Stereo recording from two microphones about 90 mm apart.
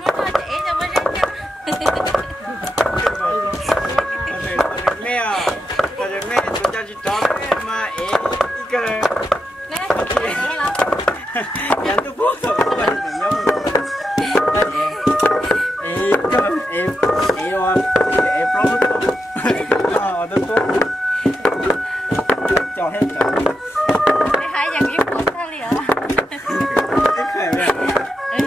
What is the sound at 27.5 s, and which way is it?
Knock, 10° left (ahead or behind).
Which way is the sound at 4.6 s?
Centre (ahead or behind).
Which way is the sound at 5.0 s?
15° left (ahead or behind).